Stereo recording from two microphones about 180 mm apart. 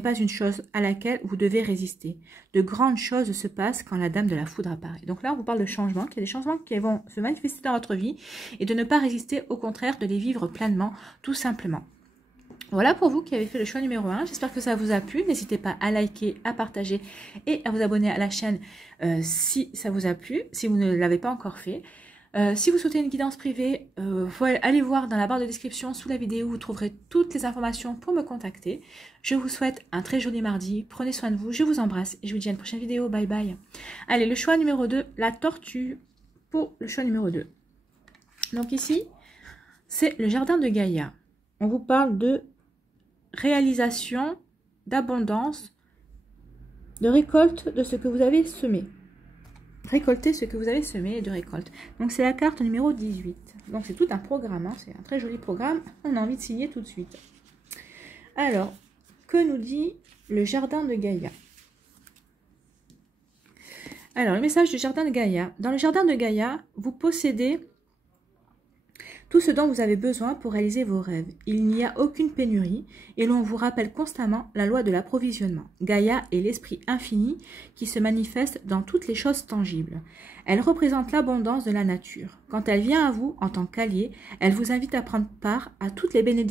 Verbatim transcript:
pas une chose à laquelle vous devez résister. De grandes choses se passent quand la dame de la foudre apparaît. Donc là, on vous parle de changements, qu'il y a des changements qui vont se manifester dans votre vie et de ne pas résister, au contraire, de les vivre pleinement, tout simplement. Voilà pour vous qui avez fait le choix numéro un. J'espère que ça vous a plu. N'hésitez pas à liker, à partager et à vous abonner à la chaîne euh, si ça vous a plu, si vous ne l'avez pas encore fait. Euh, si vous souhaitez une guidance privée, euh, allez voir dans la barre de description sous la vidéo, vous trouverez toutes les informations pour me contacter. Je vous souhaite un très joli mardi, prenez soin de vous, je vous embrasse et je vous dis à une prochaine vidéo, bye bye. Allez, le choix numéro deux, la tortue pour le choix numéro deux. Donc ici, c'est le jardin de Gaïa. On vous parle de réalisation, d'abondance, de récolte de ce que vous avez semé. Récolter ce que vous avez semé et de récolte. Donc c'est la carte numéro dix-huit. Donc c'est tout un programme, hein. C'est un très joli programme. On a envie de signer tout de suite. Alors, que nous dit le jardin de Gaïa? Alors, le message du jardin de Gaïa. Dans le jardin de Gaïa, vous possédez tout ce dont vous avez besoin pour réaliser vos rêves. Il n'y a aucune pénurie et l'on vous rappelle constamment la loi de l'approvisionnement. Gaïa est l'esprit infini qui se manifeste dans toutes les choses tangibles. Elle représente l'abondance de la nature. Quand elle vient à vous en tant qu'allié, elle vous invite à prendre part à toutes les bénédictions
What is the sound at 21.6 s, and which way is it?
Speech, 10° left (ahead or behind).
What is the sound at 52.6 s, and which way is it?
Speech, 15° right (ahead or behind).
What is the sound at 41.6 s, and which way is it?
Speech, 5° left (ahead or behind).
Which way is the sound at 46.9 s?
10° left (ahead or behind).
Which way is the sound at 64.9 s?
5° right (ahead or behind).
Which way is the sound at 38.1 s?
5° left (ahead or behind).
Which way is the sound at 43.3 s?
5° left (ahead or behind).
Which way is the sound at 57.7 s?
10° right (ahead or behind).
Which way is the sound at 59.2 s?
15° right (ahead or behind).